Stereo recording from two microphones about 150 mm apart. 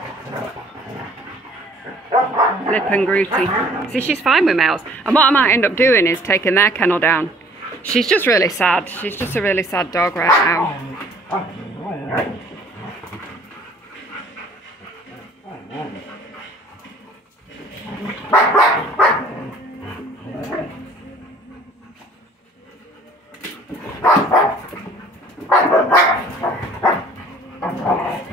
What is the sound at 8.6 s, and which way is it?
A woman's voice, 10° left (ahead or behind).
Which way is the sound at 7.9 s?
5° left (ahead or behind).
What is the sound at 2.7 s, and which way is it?
Speech, 10° left (ahead or behind).